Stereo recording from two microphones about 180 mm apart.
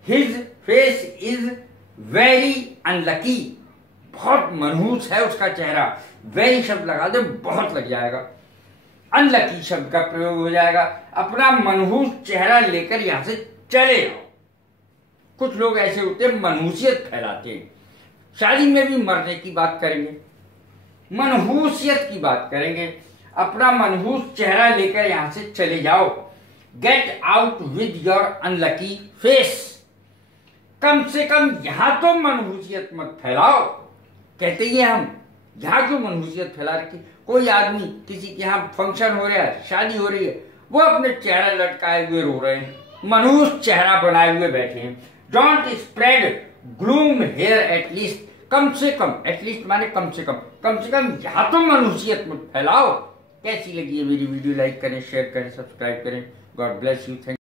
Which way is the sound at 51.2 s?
20° right (ahead or behind).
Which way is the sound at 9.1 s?
20° right (ahead or behind).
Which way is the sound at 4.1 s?
25° right (ahead or behind).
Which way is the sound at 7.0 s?
15° right (ahead or behind).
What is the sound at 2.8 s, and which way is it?
Speech, 15° right (ahead or behind).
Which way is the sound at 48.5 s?
25° right (ahead or behind).